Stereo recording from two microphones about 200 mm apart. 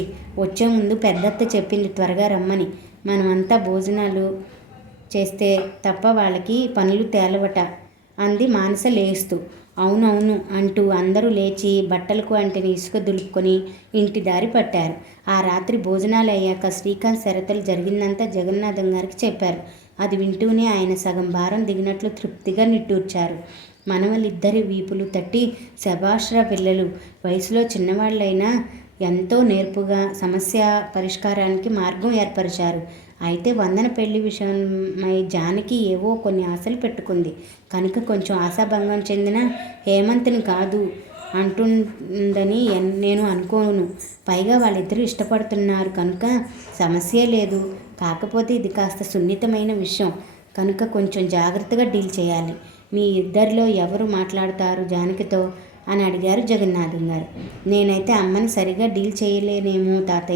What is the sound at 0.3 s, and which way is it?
A woman's voice, 55° right (ahead or behind).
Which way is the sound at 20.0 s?
55° right (ahead or behind).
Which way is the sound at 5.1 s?
55° right (ahead or behind).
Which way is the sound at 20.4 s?
55° right (ahead or behind).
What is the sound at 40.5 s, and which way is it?
A woman's voice, 55° right (ahead or behind).